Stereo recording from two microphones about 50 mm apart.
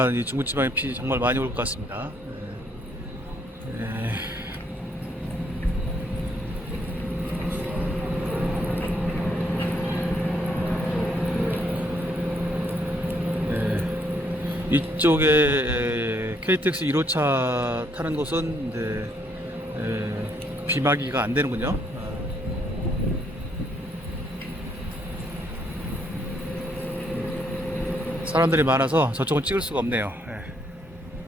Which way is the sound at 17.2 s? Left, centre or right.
Right.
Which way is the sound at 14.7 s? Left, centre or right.
Right.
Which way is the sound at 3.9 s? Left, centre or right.
Right.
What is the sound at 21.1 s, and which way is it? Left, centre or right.
Speech, right.